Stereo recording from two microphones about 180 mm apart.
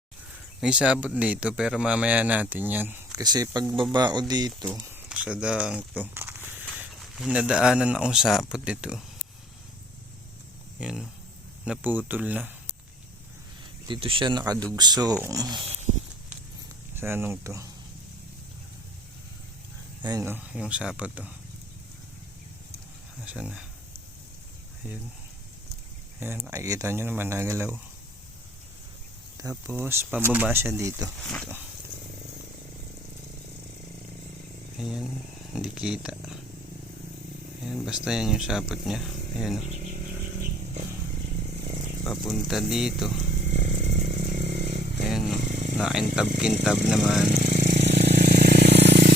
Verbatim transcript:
May sabot dito pero mamaya natin yan. Kasi pagbaba ko dito sa daang to, hinadaanan akong sapot dito. Yun, naputol na. Dito siya nakadugso sa anong to. Ayun o, yung sapot to. Asan na? Ayun. Ayan, nakikita nyo naman nagalaw. Tapos pababa siya dito. Ito. Ayan, hindi kita. Ayan, basta yan yung sapot niya. Ayan o. Papunta dito. Ayan o, nakintab-kintab naman.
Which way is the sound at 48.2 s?
60° right (ahead or behind).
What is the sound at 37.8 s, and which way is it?
Speech, 5° right (ahead or behind).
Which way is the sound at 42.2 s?
Centre (ahead or behind).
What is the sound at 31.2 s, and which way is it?
Speech, 5° left (ahead or behind).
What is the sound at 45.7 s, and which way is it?
Speech, 5° right (ahead or behind).